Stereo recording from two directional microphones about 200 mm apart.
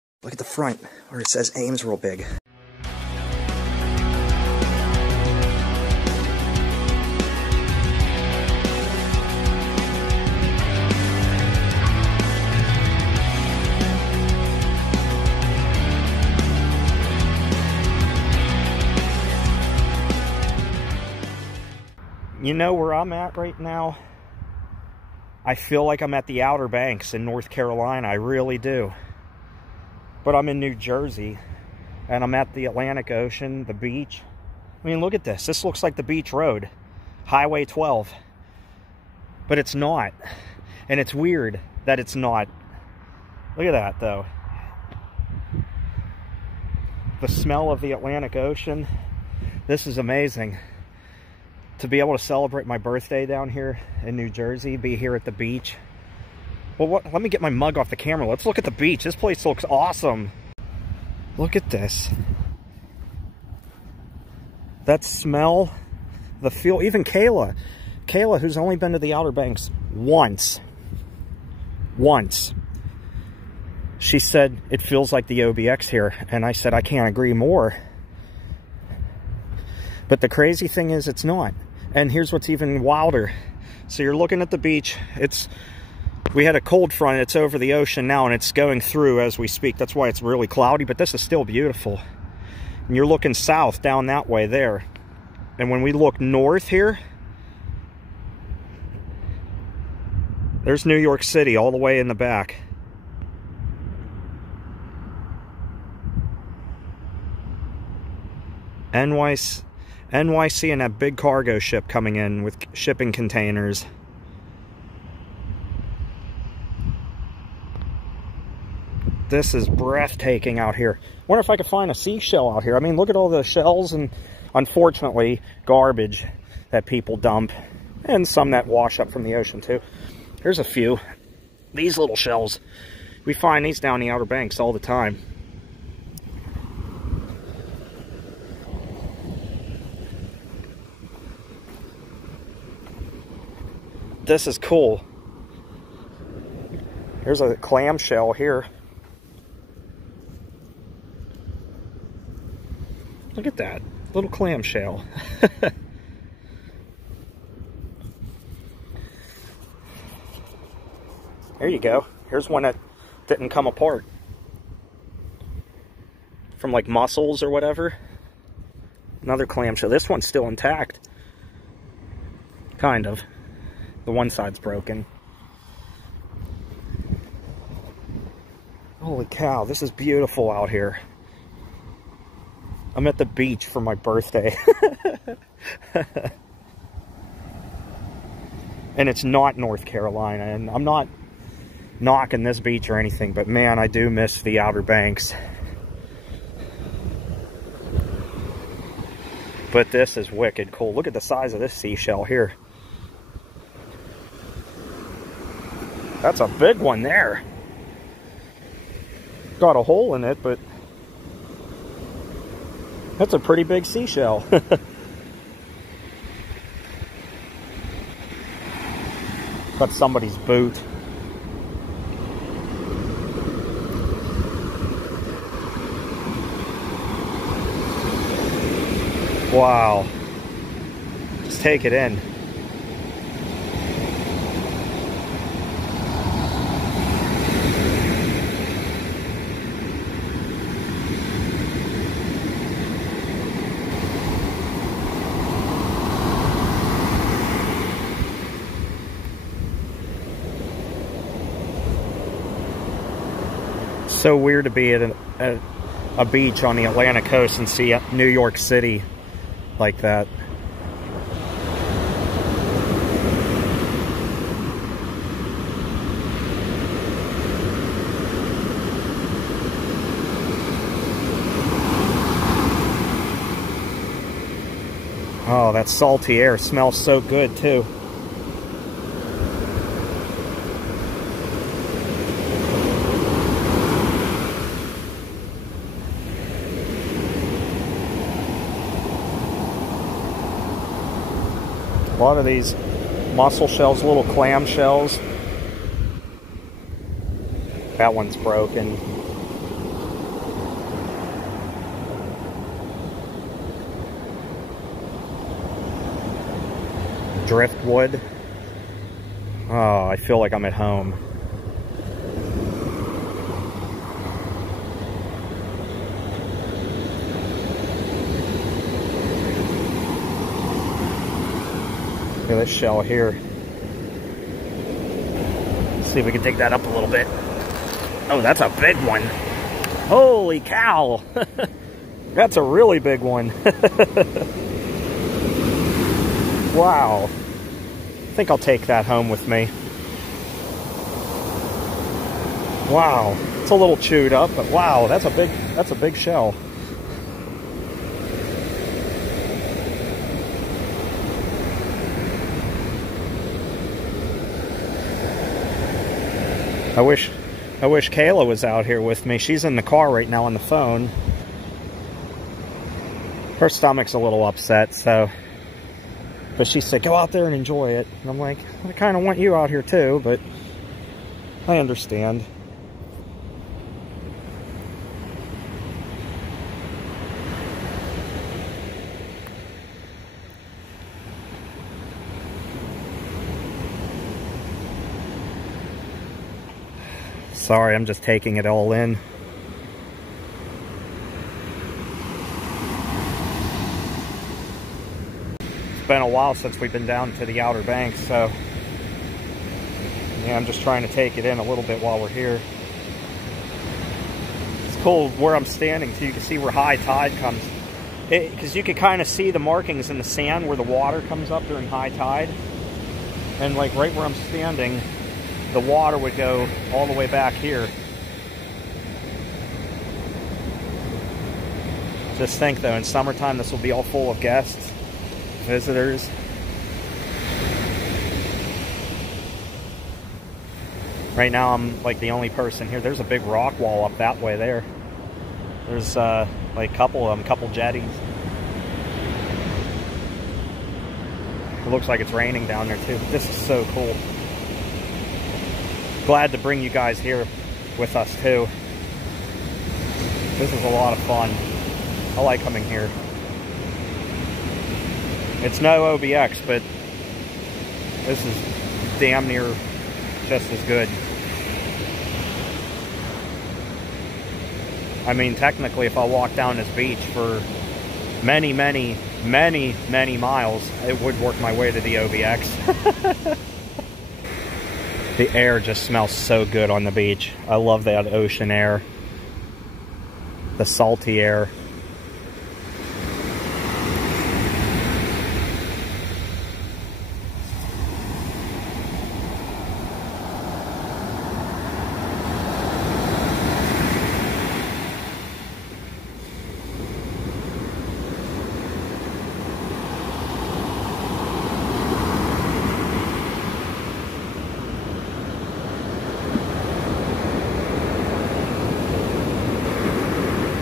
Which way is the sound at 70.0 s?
20° left (ahead or behind).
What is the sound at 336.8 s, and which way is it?
Speech, 15° left (ahead or behind).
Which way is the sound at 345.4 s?
20° left (ahead or behind).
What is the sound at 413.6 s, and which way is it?
Speech, centre (ahead or behind).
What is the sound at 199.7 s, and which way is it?
Speech, 10° left (ahead or behind).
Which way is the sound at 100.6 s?
Centre (ahead or behind).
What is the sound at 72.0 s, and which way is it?
Speech, 20° left (ahead or behind).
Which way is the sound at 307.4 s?
15° left (ahead or behind).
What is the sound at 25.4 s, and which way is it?
Speech, 10° left (ahead or behind).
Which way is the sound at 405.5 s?
10° left (ahead or behind).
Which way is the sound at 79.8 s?
15° left (ahead or behind).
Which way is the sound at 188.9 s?
Centre (ahead or behind).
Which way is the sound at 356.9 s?
10° left (ahead or behind).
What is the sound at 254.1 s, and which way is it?
Speech, 10° left (ahead or behind).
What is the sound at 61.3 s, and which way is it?
Speech, 5° left (ahead or behind).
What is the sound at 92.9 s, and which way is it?
Speech, centre (ahead or behind).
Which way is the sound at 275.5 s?
10° left (ahead or behind).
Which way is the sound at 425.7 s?
10° left (ahead or behind).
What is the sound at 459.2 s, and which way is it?
Speech, 5° left (ahead or behind).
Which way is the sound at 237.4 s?
55° left (ahead or behind).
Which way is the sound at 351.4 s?
55° left (ahead or behind).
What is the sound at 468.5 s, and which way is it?
Speech, 5° left (ahead or behind).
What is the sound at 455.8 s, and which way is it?
Speech, 5° left (ahead or behind).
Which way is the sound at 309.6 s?
10° left (ahead or behind).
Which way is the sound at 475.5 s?
5° left (ahead or behind).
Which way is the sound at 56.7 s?
5° left (ahead or behind).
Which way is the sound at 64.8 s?
10° left (ahead or behind).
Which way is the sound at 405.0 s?
10° right (ahead or behind).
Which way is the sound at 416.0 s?
10° right (ahead or behind).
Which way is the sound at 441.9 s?
5° left (ahead or behind).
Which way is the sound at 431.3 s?
5° left (ahead or behind).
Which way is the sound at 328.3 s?
5° left (ahead or behind).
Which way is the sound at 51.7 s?
5° left (ahead or behind).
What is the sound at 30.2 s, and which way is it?
Speech, 10° left (ahead or behind).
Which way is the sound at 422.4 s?
Centre (ahead or behind).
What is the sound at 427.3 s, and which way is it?
Waves, 60° left (ahead or behind).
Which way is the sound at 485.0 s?
65° left (ahead or behind).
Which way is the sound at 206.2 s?
5° left (ahead or behind).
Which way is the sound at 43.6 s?
10° right (ahead or behind).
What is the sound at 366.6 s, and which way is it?
Speech, 25° left (ahead or behind).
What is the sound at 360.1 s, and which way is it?
Speech, 20° left (ahead or behind).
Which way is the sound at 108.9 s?
Centre (ahead or behind).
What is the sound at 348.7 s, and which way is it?
Waterfall, 60° left (ahead or behind).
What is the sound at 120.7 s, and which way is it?
Speech, 15° left (ahead or behind).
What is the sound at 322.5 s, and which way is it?
Speech, 15° left (ahead or behind).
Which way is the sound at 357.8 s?
Centre (ahead or behind).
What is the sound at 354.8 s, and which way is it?
Waves, 55° left (ahead or behind).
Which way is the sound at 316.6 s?
60° right (ahead or behind).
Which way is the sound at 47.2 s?
5° left (ahead or behind).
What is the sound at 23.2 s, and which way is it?
Speech, 10° left (ahead or behind).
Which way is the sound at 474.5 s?
60° left (ahead or behind).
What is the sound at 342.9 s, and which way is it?
Speech, 10° left (ahead or behind).